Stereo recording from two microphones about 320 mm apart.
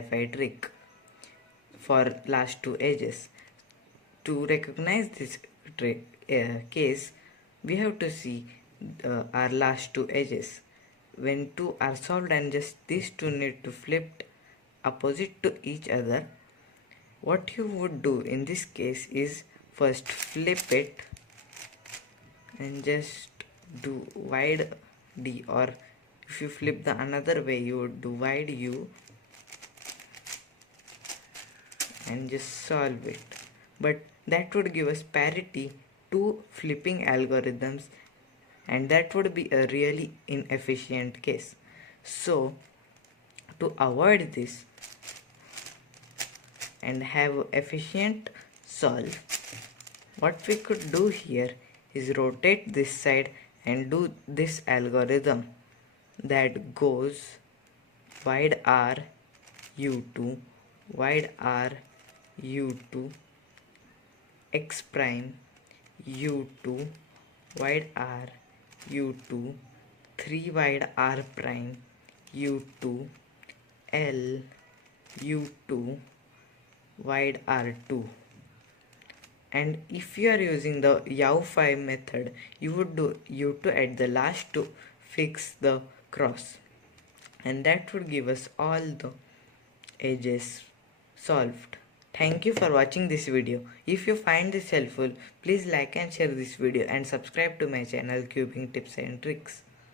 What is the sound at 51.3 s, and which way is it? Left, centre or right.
Speech, left.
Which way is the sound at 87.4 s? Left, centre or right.
Left.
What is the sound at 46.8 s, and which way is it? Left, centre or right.
Speech, left.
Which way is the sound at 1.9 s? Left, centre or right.
Left.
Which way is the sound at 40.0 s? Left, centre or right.
Left.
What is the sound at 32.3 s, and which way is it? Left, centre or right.
Speech, left.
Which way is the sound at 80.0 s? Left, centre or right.
Left.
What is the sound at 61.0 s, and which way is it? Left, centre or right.
Speech, left.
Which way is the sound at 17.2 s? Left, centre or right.
Left.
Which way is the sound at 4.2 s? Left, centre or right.
Left.